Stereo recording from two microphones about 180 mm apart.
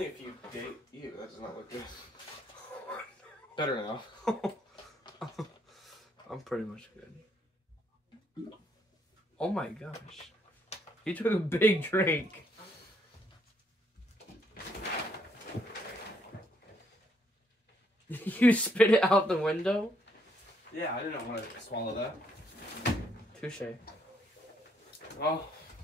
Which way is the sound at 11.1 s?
10° left (ahead or behind).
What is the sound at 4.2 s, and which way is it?
Speech, 5° left (ahead or behind).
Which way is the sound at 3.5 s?
25° left (ahead or behind).